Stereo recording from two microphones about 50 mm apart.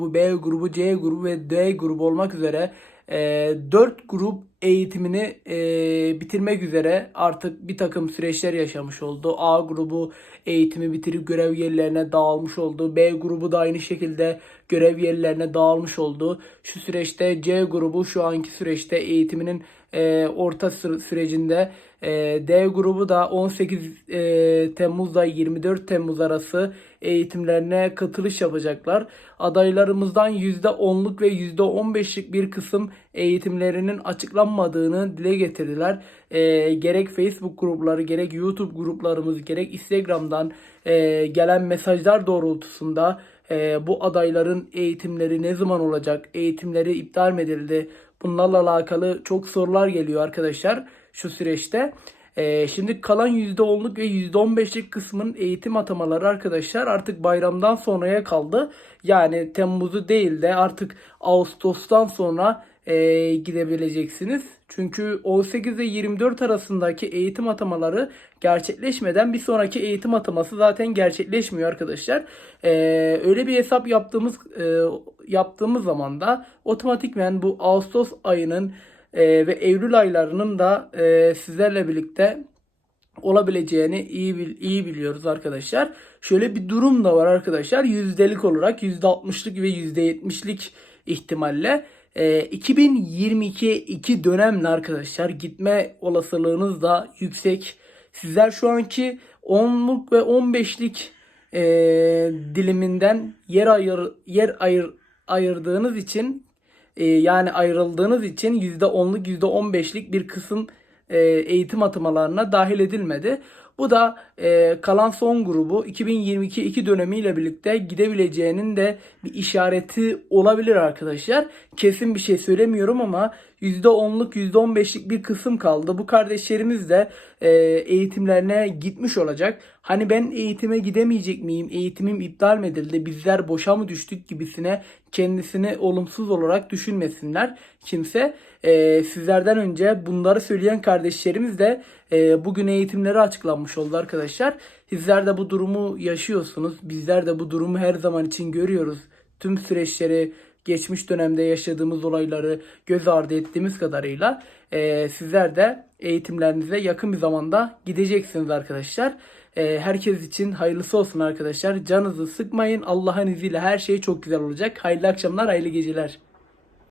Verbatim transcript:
B grubu, C grubu ve D grubu olmak üzere dört grup eğitimini e, bitirmek üzere artık bir takım süreçler yaşamış oldu. A grubu eğitimi bitirip görev yerlerine dağılmış oldu. B grubu da aynı şekilde görev yerlerine dağılmış oldu. Şu süreçte C grubu şu anki süreçte eğitiminin e, orta sürecinde. E, D grubu da on sekiz e, Temmuz'da yirmi dört Temmuz arası eğitimlerine katılış yapacaklar. Adaylarımızdan yüzde onluk ve yüzde on beşlik bir kısım eğitimlerinin açıklanmadığını dile getirdiler. E, gerek Facebook grupları, gerek YouTube gruplarımız, gerek Instagram'dan e, gelen mesajlar doğrultusunda e, bu adayların eğitimleri ne zaman olacak, eğitimleri iptal mi edildi? Bunlarla alakalı çok sorular geliyor arkadaşlar şu süreçte. Ee, şimdi kalan yüzde onluk ve yüzde on beşlik kısmın eğitim atamaları arkadaşlar artık bayramdan sonraya kaldı. Yani Temmuz'u değil de artık Ağustos'tan sonra e, gidebileceksiniz. Çünkü on sekiz ile yirmi dört arasındaki eğitim atamaları gerçekleşmeden bir sonraki eğitim ataması zaten gerçekleşmiyor arkadaşlar. Ee, öyle bir hesap yaptığımız e, yaptığımız zaman da otomatikmen bu Ağustos ayının e, ve Eylül aylarının da e, sizlerle birlikte olabileceğini iyi iyi biliyoruz arkadaşlar. Şöyle bir durum da var arkadaşlar. Yüzdelik olarak yüzde altmışlık ve yüzde yetmişlik ihtimalle E, iki bin yirmi iki iki dönemle arkadaşlar gitme olasılığınız da yüksek. Sizler şu anki onluk ve on beşlik e, diliminden yer ayır yer ayır ayırdığınız için e, yani ayrıldığınız için yüzde onluk yüzde on beşlik bir kısım e, eğitim atamalarına dahil edilmedi. Bu da e, kalan son grubu iki bin yirmi iki iki dönemiyle birlikte gidebileceğinin de bir işareti olabilir arkadaşlar. Kesin bir şey söylemiyorum ama yüzde onluk yüzde on beşlik bir kısım kaldı. Bu kardeşlerimiz de e, eğitimlerine gitmiş olacak. Hani ben eğitime gidemeyecek miyim? Eğitimim iptal mi edildi? Bizler boşa mı düştük gibisine kendisini olumsuz olarak düşünmesinler kimse. E, sizlerden önce bunları söyleyen kardeşlerimiz de e, bugün eğitimleri açıklanmış oldu arkadaşlar. Sizler de bu durumu yaşıyorsunuz. Bizler de bu durumu her zaman için görüyoruz. Tüm süreçleri, geçmiş dönemde yaşadığımız olayları göz ardı ettiğimiz kadarıyla e, sizler de eğitimlerinize yakın bir zamanda gideceksiniz arkadaşlar. E, herkes için hayırlısı olsun arkadaşlar. Canınızı sıkmayın. Allah'ın izniyle her şey çok güzel olacak. Hayırlı akşamlar, hayırlı geceler.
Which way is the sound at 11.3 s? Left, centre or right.
Right.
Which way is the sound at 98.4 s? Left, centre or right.
Centre.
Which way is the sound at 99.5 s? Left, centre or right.
Right.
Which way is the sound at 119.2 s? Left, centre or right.
Right.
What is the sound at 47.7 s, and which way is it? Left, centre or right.
Speech, right.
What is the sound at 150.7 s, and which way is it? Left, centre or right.
Speech, right.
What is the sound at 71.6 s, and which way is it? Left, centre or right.
Speech, right.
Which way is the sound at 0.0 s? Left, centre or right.
Right.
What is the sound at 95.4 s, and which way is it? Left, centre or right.
Speech, right.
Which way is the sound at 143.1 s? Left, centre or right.
Right.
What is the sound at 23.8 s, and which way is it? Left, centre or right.
Speech, right.